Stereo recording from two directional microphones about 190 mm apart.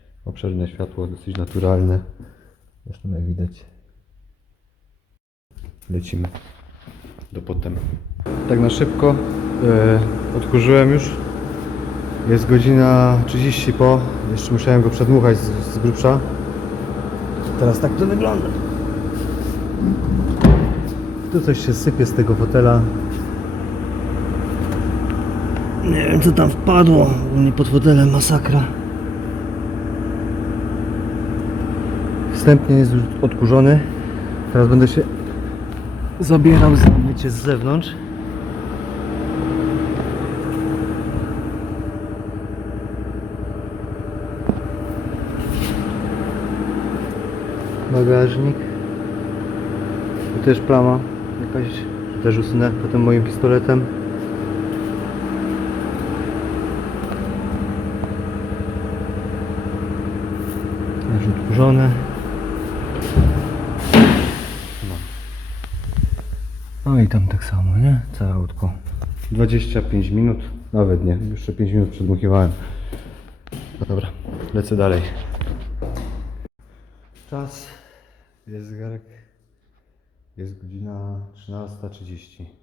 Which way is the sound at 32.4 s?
20° right (ahead or behind).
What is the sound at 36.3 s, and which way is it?
Speech, 25° right (ahead or behind).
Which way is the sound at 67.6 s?
30° right (ahead or behind).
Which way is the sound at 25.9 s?
40° right (ahead or behind).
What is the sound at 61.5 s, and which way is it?
Speech, 30° right (ahead or behind).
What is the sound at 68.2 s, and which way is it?
Speech, 10° right (ahead or behind).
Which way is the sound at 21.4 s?
15° right (ahead or behind).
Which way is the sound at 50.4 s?
10° right (ahead or behind).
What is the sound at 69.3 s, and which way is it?
Speech, 30° right (ahead or behind).